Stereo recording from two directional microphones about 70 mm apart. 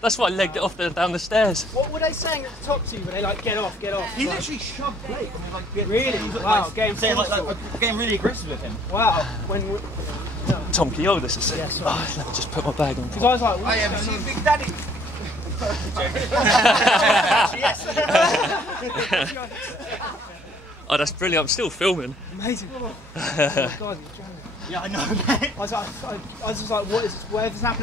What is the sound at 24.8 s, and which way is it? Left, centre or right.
Speech, centre.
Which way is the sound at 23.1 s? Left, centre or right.
Centre.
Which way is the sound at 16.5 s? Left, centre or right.
Centre.